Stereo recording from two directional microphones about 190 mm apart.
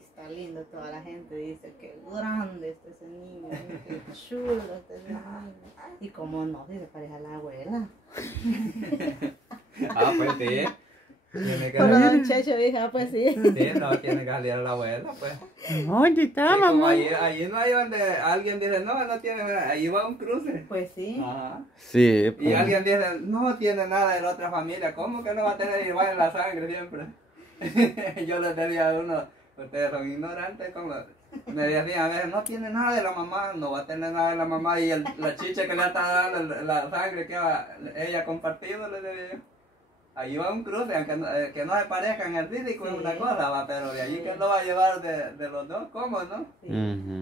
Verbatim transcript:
Está lindo, toda la gente dice que grande está ese niño, que chulo está ese niño. Y como no, si se parece a la abuela. Ah, pues sí. Tiene que Pero don Checho dice, ah, pues sí. Sí, no, tiene que salir a la abuela, pues. ¿Dónde está, mamá? Allí, allí no hay donde alguien dice, no, no tiene nada, ahí va un cruce. Pues sí. Ajá. Sí. Pues. Y alguien dice, no tiene nada de la otra familia, ¿cómo que no va a tener igual en la sangre siempre? Yo les decía a uno, ustedes son ignorantes, como me decían a veces, no tiene nada de la mamá, no va a tener nada de la mamá, y el, la chicha que le está dando, la sangre que va, ella compartido, les decía yo. Ahí va un cruce, aunque no, eh, que no se parezcan en el físico, es sí. una cosa, va, pero de allí que lo va a llevar de, de los dos, ¿cómo, no? Sí. Uh-huh.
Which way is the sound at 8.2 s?
15° left (ahead or behind).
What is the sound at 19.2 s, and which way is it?
Speech, 50° right (ahead or behind).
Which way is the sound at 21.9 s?
5° left (ahead or behind).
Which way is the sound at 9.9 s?
15° left (ahead or behind).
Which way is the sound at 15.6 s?
15° left (ahead or behind).